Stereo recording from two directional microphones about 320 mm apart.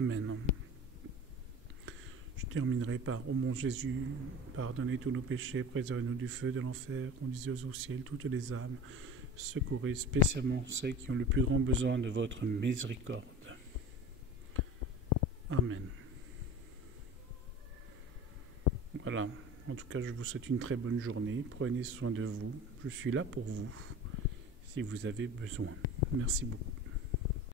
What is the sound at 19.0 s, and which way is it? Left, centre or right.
Speech, right.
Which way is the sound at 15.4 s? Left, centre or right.
Right.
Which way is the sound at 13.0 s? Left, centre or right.
Right.